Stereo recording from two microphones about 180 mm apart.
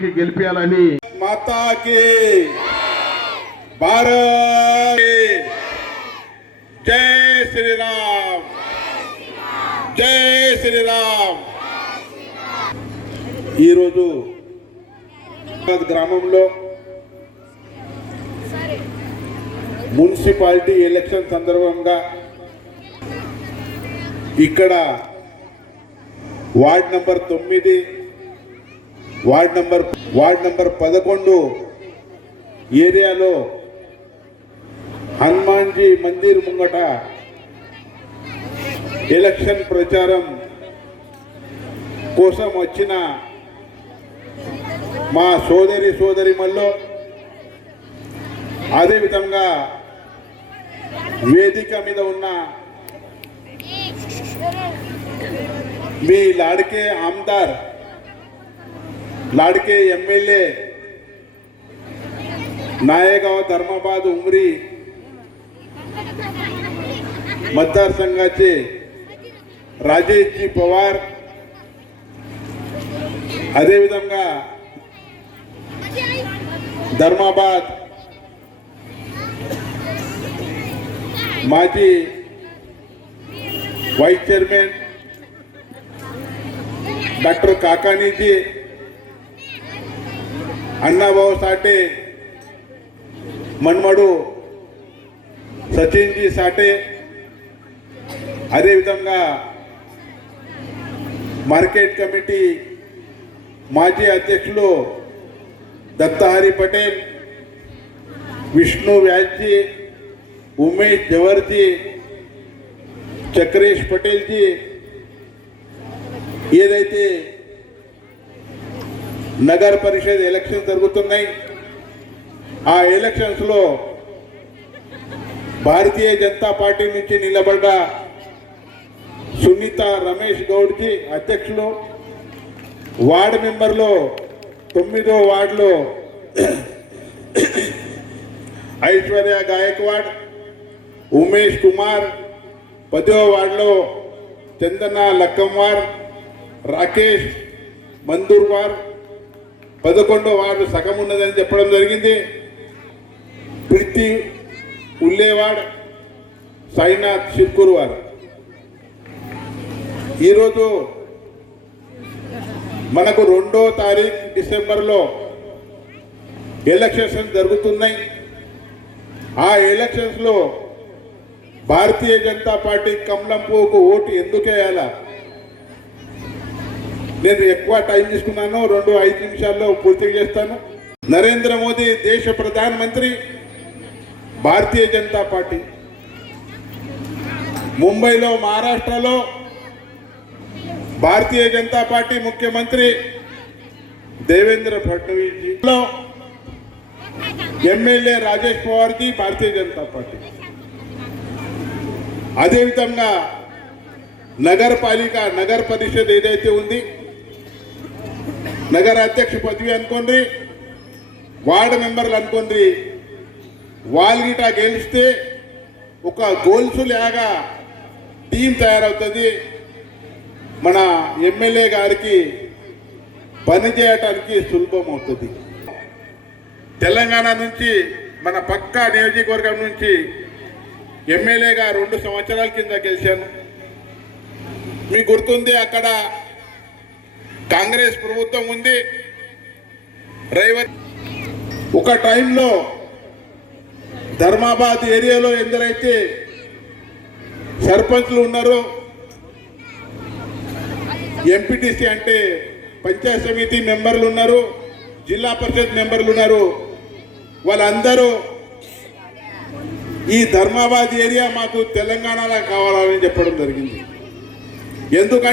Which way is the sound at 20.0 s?
35° left (ahead or behind).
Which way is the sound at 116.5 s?
25° left (ahead or behind).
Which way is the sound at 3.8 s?
45° left (ahead or behind).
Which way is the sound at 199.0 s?
25° left (ahead or behind).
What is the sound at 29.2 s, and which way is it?
A man's voice, 45° left (ahead or behind).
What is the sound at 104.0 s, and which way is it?
Speech, 20° left (ahead or behind).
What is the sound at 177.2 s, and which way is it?
A man's voice, 25° left (ahead or behind).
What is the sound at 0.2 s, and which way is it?
A man's voice, 10° left (ahead or behind).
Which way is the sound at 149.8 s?
25° left (ahead or behind).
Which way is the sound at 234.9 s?
40° right (ahead or behind).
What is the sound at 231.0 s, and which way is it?
A man's voice, 30° right (ahead or behind).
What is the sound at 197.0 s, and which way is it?
Hubbub, 50° right (ahead or behind).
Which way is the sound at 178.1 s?
40° left (ahead or behind).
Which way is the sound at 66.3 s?
55° right (ahead or behind).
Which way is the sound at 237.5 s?
50° right (ahead or behind).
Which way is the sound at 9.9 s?
55° right (ahead or behind).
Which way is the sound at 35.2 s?
20° left (ahead or behind).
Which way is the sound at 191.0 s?
20° left (ahead or behind).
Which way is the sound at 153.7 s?
25° left (ahead or behind).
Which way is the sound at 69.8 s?
25° left (ahead or behind).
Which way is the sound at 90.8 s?
20° left (ahead or behind).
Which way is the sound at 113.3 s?
25° left (ahead or behind).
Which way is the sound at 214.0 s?
25° left (ahead or behind).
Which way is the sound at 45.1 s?
25° left (ahead or behind).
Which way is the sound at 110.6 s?
25° left (ahead or behind).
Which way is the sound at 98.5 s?
20° left (ahead or behind).